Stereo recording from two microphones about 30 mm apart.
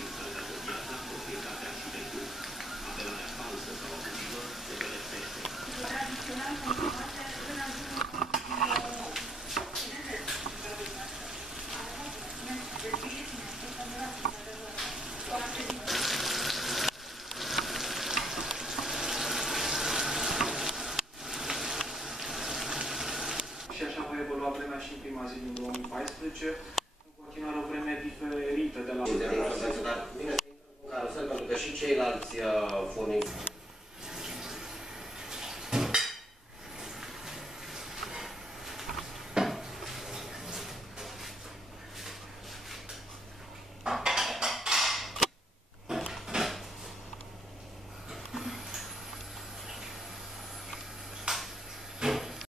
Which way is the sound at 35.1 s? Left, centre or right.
Centre.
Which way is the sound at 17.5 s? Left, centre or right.
Centre.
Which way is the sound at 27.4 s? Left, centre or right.
Centre.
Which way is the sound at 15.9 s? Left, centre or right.
Centre.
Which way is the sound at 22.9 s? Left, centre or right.
Centre.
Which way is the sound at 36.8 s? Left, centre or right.
Centre.